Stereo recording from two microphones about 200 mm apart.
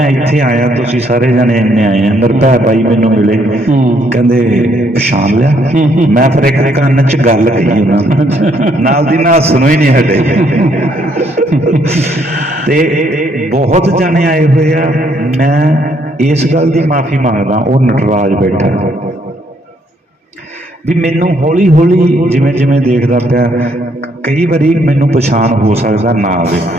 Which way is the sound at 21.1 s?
35° right (ahead or behind).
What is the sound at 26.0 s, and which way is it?
A man's voice, 45° right (ahead or behind).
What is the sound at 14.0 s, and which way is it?
A man's voice, 45° right (ahead or behind).